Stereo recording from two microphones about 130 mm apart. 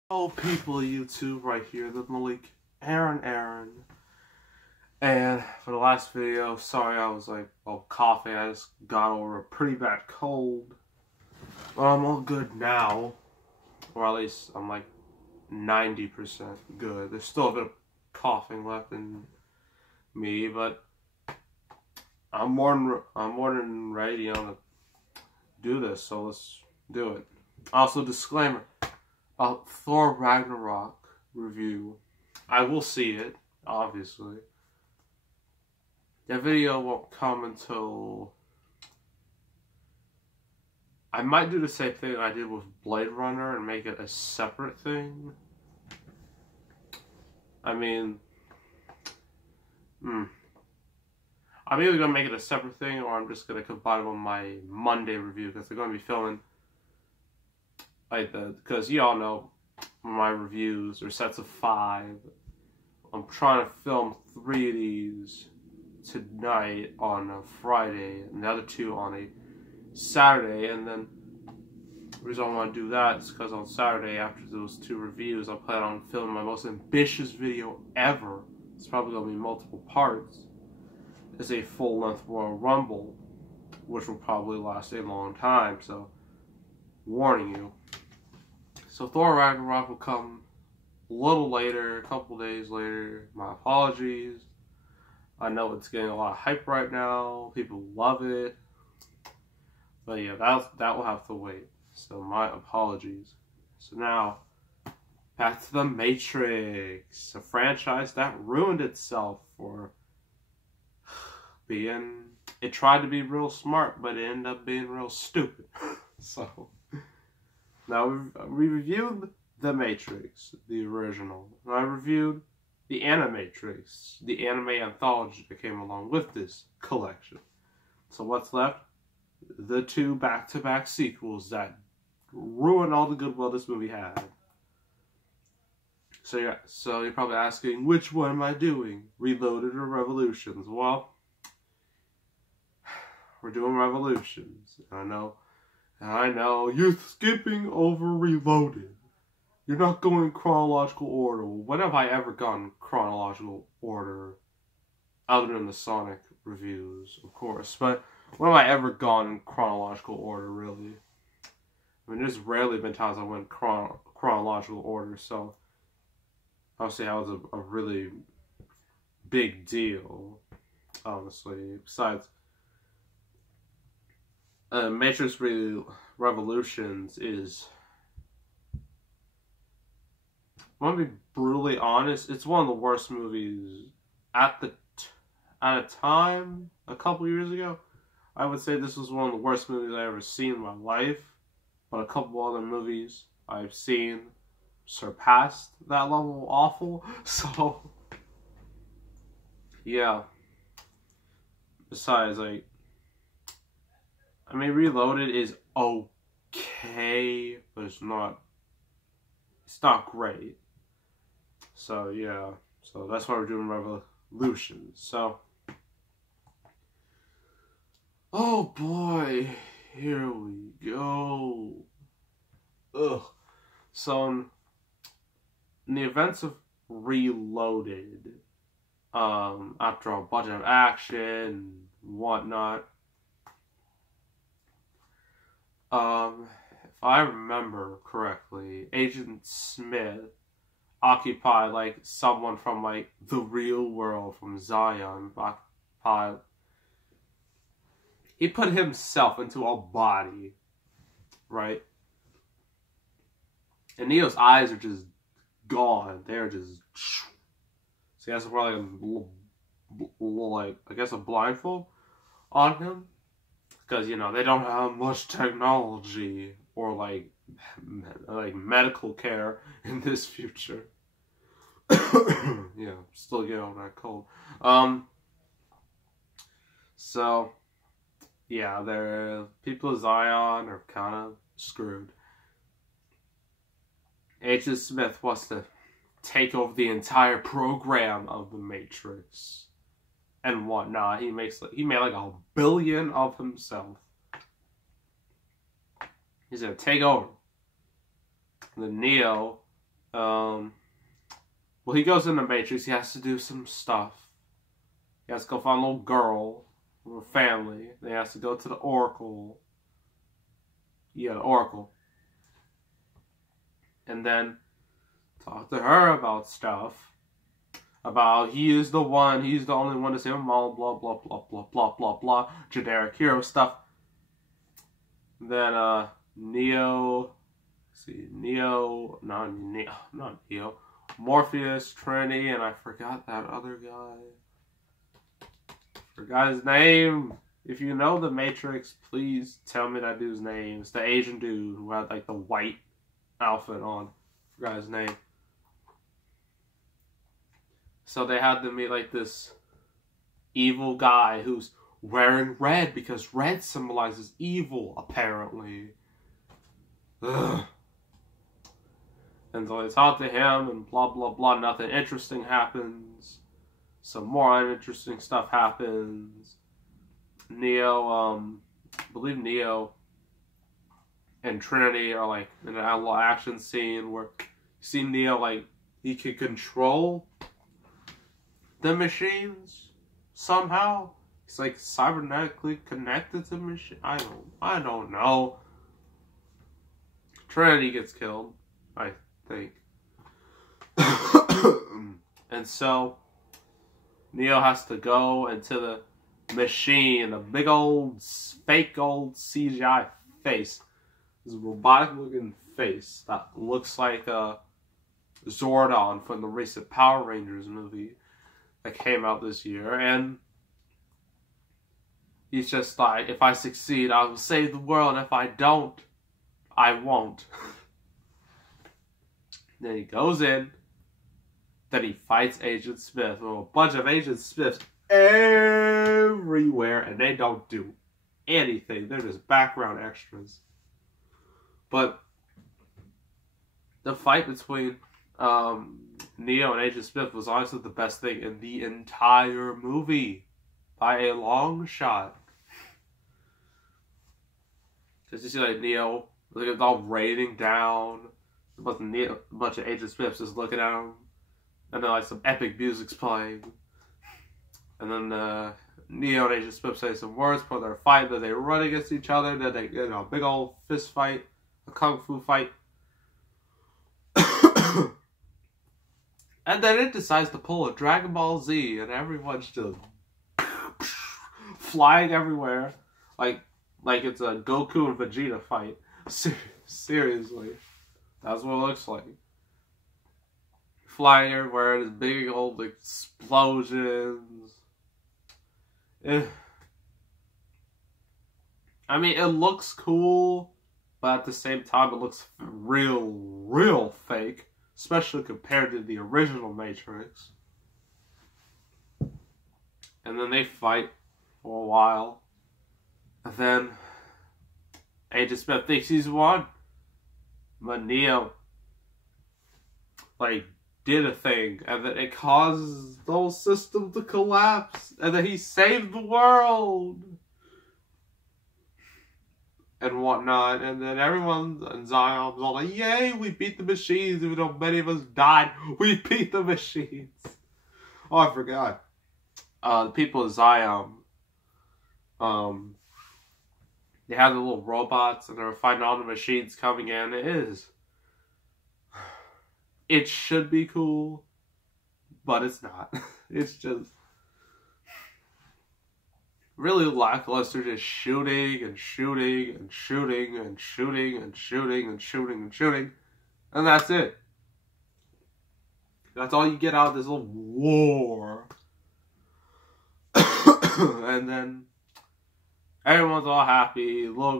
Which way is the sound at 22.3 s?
15° left (ahead or behind).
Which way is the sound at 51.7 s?
10° left (ahead or behind).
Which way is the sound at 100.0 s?
10° left (ahead or behind).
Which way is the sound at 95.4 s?
15° left (ahead or behind).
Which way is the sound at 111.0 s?
15° left (ahead or behind).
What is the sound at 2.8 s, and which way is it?
Speech, 10° left (ahead or behind).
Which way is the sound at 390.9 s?
5° left (ahead or behind).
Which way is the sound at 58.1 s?
15° left (ahead or behind).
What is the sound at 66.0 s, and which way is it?
Speech, 15° left (ahead or behind).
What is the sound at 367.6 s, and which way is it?
Speech, 15° left (ahead or behind).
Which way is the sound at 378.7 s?
15° left (ahead or behind).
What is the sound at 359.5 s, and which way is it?
Speech, 10° left (ahead or behind).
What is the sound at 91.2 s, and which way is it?
Speech, 10° left (ahead or behind).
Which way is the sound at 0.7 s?
15° left (ahead or behind).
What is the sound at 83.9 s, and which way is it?
Speech, 15° left (ahead or behind).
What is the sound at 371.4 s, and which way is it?
Speech, 15° left (ahead or behind).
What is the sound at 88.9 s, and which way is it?
Speech, 10° left (ahead or behind).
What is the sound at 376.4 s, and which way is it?
Speech, 15° left (ahead or behind).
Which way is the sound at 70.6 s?
15° left (ahead or behind).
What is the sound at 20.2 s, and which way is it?
Speech, 10° left (ahead or behind).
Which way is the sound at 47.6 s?
15° left (ahead or behind).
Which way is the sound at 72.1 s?
10° left (ahead or behind).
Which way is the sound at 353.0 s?
10° left (ahead or behind).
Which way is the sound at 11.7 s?
20° left (ahead or behind).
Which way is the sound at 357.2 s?
15° left (ahead or behind).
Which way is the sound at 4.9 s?
20° left (ahead or behind).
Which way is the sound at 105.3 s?
15° left (ahead or behind).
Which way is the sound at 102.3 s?
10° left (ahead or behind).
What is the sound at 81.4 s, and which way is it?
Speech, 15° left (ahead or behind).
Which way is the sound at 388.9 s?
15° left (ahead or behind).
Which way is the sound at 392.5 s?
10° left (ahead or behind).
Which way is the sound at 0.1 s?
Centre (ahead or behind).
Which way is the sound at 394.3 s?
10° left (ahead or behind).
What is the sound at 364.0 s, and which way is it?
Speech, 15° left (ahead or behind).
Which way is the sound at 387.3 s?
15° left (ahead or behind).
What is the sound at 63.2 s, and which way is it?
Speech, 15° left (ahead or behind).